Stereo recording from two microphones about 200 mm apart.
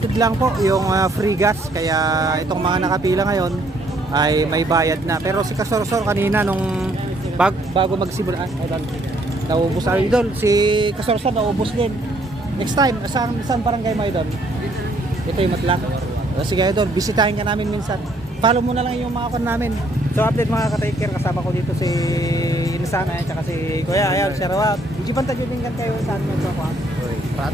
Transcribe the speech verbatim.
lang po yung uh, free gas, kaya itong mga nakapila ngayon ay may bayad na. Pero si Kasorsor kanina nung bag, bago magsimula, ay naubos ang idol. Si Kasorsor naubos din. Next time, saan, saan barangay mo idol? Ito yung Matlac. O, sige idol, bisitahin ka namin minsan. Follow mo na lang yung mga kon namin. So update mga ka-take care, kasama ko dito si Insana at saka si Kuya. Ayan, share out. Ijipan tayo din kan kayo saan mo ito ako.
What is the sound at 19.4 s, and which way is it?
Speech, 10° right (ahead or behind).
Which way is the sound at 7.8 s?
25° right (ahead or behind).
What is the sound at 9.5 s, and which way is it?
Speech, 20° right (ahead or behind).